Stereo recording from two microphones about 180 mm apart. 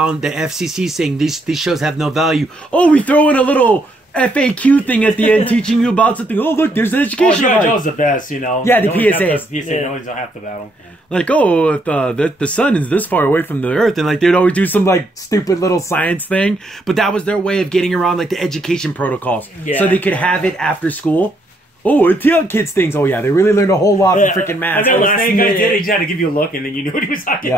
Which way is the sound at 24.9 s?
50° left (ahead or behind).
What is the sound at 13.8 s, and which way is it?
Speech, centre (ahead or behind).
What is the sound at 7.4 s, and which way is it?
Speech, 45° left (ahead or behind).